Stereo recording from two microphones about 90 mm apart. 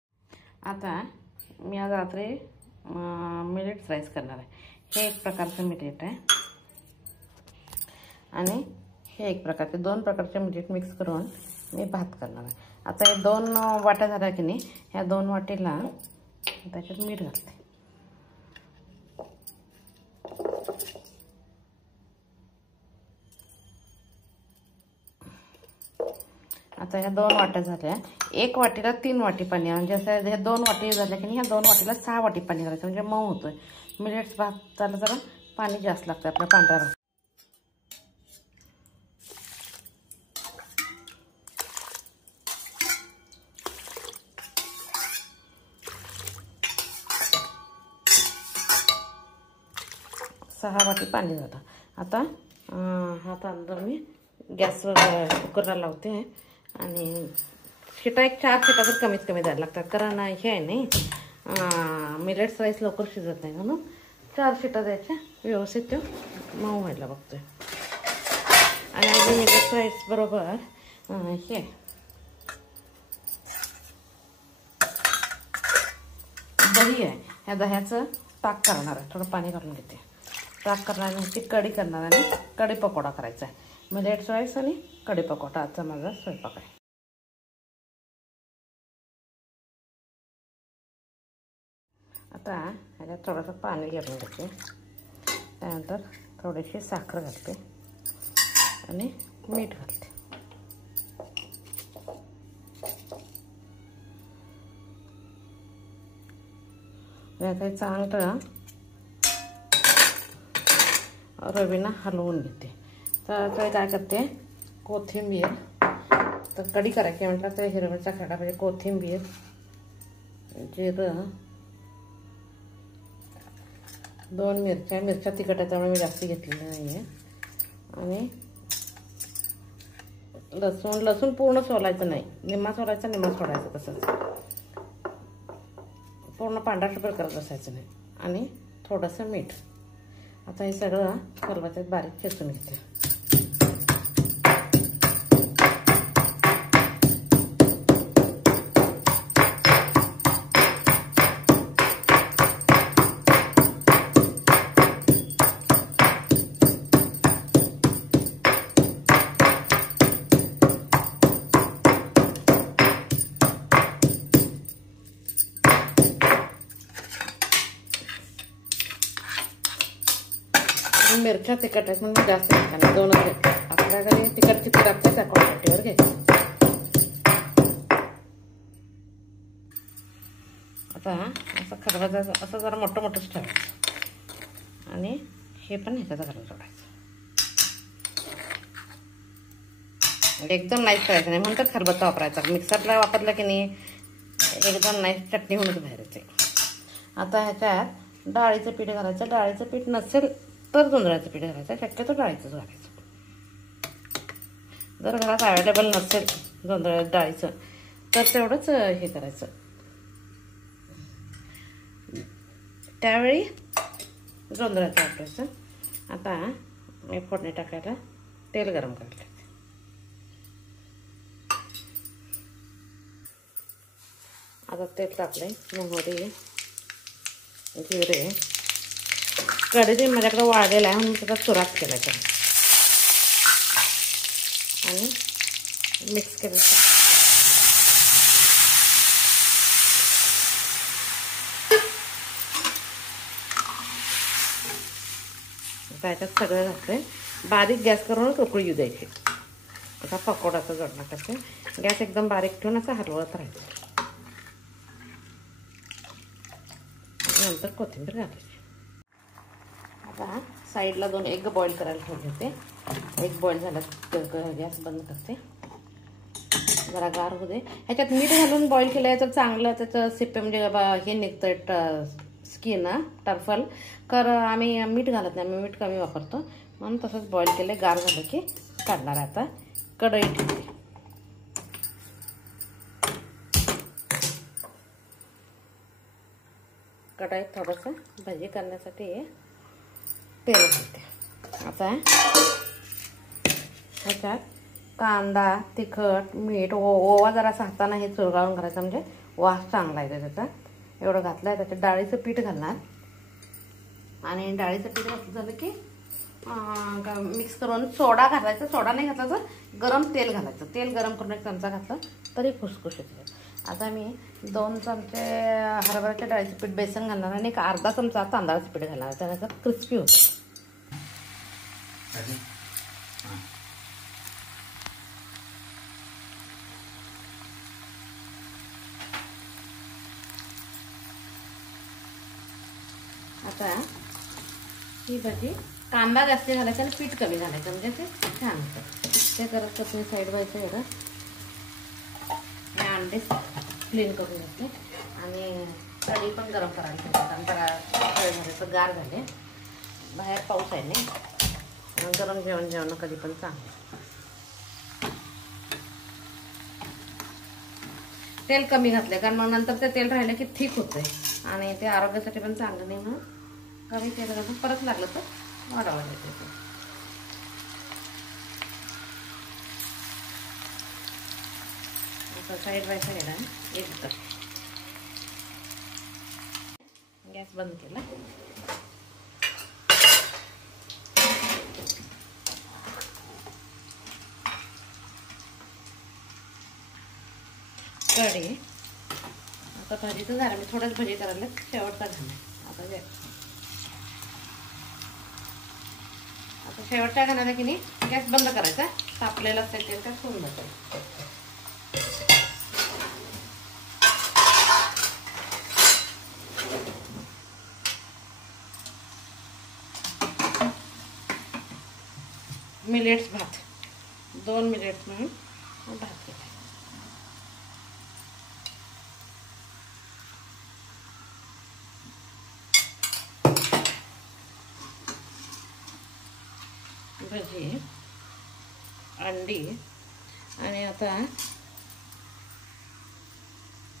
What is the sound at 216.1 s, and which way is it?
Speech, 10° left (ahead or behind).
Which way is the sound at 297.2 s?
25° left (ahead or behind).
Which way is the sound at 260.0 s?
30° left (ahead or behind).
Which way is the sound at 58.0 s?
20° left (ahead or behind).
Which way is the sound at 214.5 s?
25° right (ahead or behind).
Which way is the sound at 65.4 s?
5° left (ahead or behind).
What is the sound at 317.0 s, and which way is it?
Speech, 10° left (ahead or behind).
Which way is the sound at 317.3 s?
25° left (ahead or behind).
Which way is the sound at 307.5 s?
5° left (ahead or behind).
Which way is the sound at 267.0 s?
20° left (ahead or behind).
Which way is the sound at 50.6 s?
20° left (ahead or behind).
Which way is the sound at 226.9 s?
5° right (ahead or behind).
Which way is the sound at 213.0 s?
10° right (ahead or behind).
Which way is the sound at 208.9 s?
25° right (ahead or behind).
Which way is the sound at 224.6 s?
15° left (ahead or behind).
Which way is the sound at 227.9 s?
5° right (ahead or behind).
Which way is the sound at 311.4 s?
15° left (ahead or behind).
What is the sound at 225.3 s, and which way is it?
Speech, centre (ahead or behind).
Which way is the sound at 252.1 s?
25° left (ahead or behind).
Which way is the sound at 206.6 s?
15° right (ahead or behind).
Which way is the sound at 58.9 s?
5° left (ahead or behind).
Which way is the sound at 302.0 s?
5° left (ahead or behind).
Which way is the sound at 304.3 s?
10° left (ahead or behind).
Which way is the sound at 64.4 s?
25° right (ahead or behind).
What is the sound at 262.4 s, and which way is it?
Speech, 20° left (ahead or behind).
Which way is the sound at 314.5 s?
10° right (ahead or behind).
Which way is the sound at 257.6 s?
20° left (ahead or behind).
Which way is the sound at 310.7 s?
5° right (ahead or behind).